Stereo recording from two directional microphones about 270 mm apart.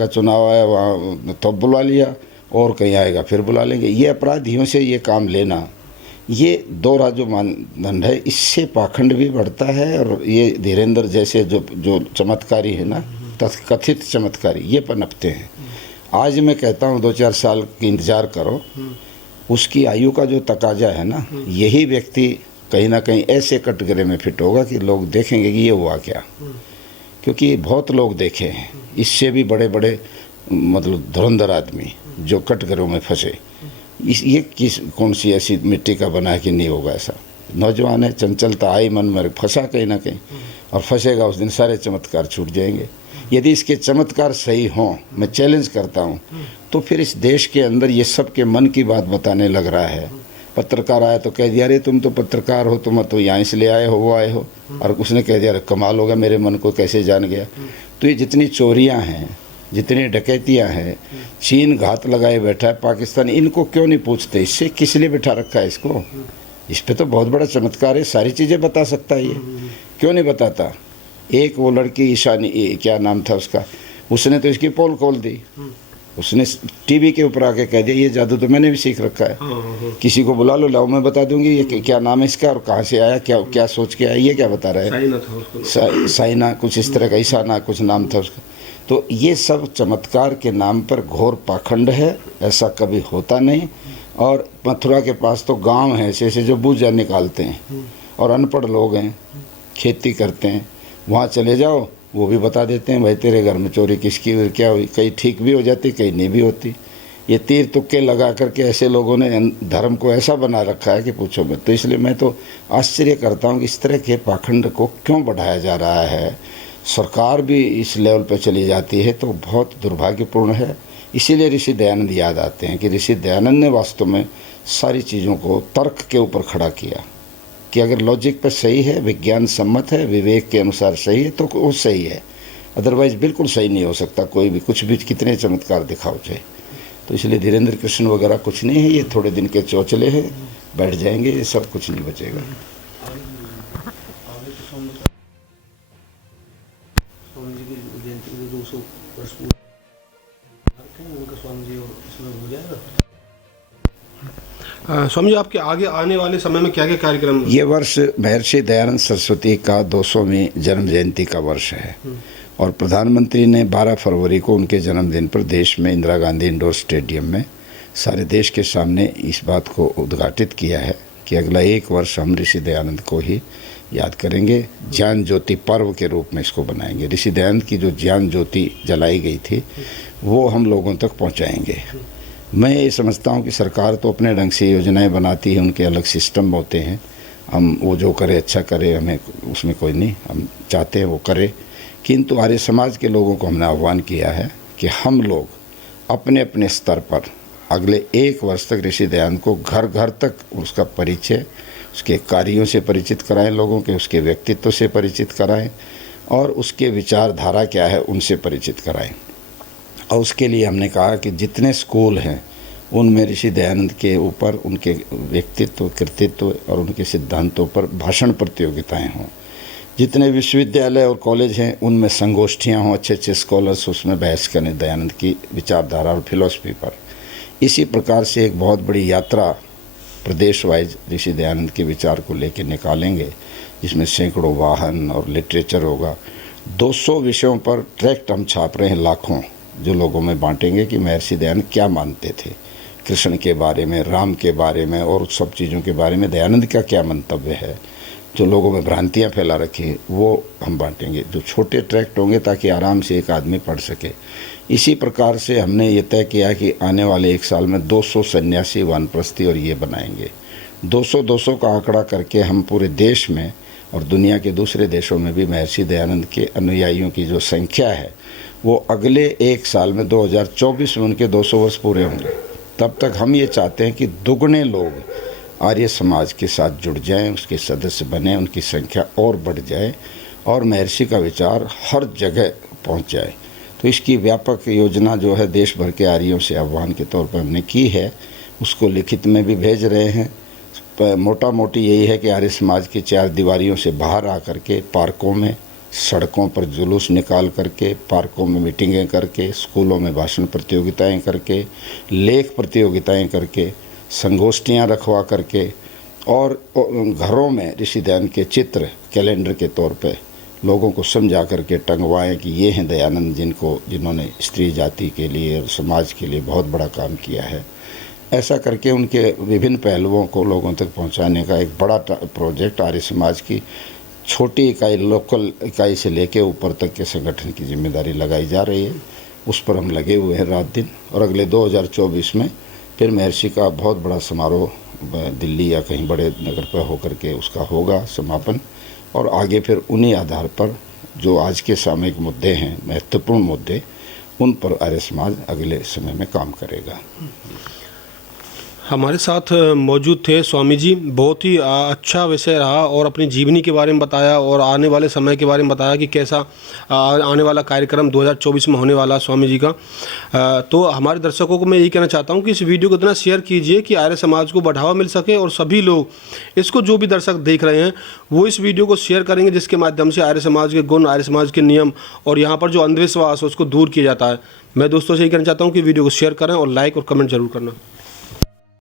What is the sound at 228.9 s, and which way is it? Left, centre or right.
Speech, centre.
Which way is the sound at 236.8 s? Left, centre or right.
Centre.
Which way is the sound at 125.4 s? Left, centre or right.
Left.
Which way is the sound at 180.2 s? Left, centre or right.
Left.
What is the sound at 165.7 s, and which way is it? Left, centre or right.
Speech, centre.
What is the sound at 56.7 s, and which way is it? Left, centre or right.
Speech, centre.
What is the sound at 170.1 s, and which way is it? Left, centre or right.
Speech, centre.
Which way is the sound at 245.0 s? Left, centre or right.
Left.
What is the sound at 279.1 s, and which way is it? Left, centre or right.
Speech, left.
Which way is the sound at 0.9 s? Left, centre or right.
Left.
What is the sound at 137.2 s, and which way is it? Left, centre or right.
Speech, centre.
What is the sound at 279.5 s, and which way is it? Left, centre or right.
Speech, centre.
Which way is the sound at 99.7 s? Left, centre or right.
Centre.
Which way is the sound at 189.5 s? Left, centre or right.
Centre.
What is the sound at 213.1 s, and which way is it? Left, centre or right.
Speech, centre.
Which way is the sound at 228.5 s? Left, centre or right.
Left.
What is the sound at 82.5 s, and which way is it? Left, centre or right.
Speech, centre.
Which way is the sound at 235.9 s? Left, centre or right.
Left.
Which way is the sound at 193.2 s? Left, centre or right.
Left.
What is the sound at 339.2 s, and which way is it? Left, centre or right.
Speech, centre.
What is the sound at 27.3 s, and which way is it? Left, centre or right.
Speech, centre.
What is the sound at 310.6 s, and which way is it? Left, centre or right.
Speech, left.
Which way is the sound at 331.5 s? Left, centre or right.
Left.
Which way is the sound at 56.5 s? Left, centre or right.
Left.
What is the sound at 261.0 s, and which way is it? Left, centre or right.
Speech, centre.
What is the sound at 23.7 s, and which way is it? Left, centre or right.
Speech, centre.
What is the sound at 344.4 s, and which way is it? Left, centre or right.
Speech, centre.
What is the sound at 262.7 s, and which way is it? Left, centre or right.
Speech, centre.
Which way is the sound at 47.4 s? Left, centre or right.
Centre.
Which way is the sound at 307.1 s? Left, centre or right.
Centre.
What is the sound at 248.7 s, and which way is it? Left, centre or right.
Speech, centre.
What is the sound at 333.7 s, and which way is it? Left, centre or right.
Speech, left.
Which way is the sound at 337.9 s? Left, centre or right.
Centre.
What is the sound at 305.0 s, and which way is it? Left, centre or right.
Speech, centre.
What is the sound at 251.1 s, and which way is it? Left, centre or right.
Speech, centre.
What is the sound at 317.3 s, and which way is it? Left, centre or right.
Speech, centre.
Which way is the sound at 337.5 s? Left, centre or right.
Left.